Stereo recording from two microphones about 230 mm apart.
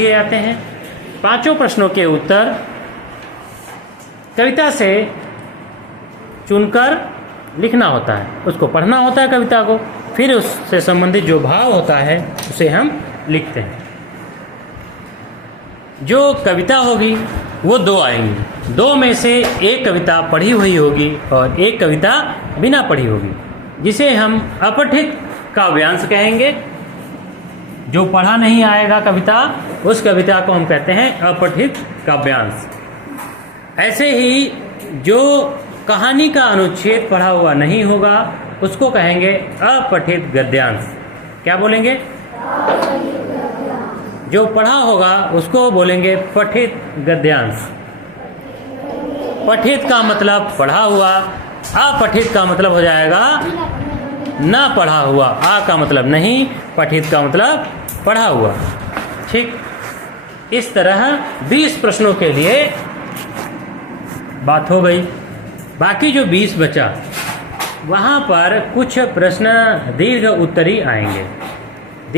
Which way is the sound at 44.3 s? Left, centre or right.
Left.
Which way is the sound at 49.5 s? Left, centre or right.
Left.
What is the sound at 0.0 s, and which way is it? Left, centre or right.
Speech, left.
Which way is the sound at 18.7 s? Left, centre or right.
Left.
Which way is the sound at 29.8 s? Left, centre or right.
Left.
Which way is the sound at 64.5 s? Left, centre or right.
Left.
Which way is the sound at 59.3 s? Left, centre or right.
Left.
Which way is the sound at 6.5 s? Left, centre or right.
Left.